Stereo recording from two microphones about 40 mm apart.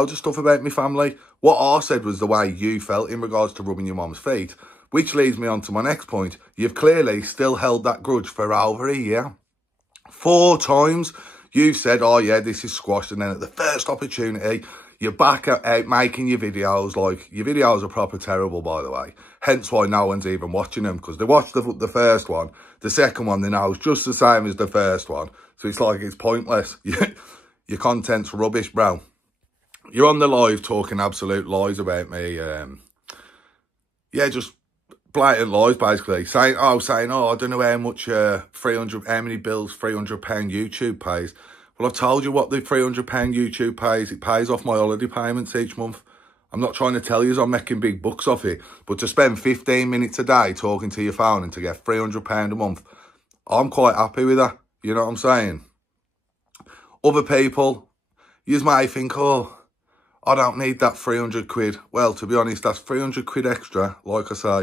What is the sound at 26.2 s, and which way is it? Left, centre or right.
Speech, right.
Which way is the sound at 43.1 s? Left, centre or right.
Right.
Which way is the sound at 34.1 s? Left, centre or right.
Centre.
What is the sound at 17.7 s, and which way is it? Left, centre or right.
Speech, right.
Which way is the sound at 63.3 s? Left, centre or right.
Centre.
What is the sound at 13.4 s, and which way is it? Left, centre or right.
Speech, centre.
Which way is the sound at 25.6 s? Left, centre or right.
Right.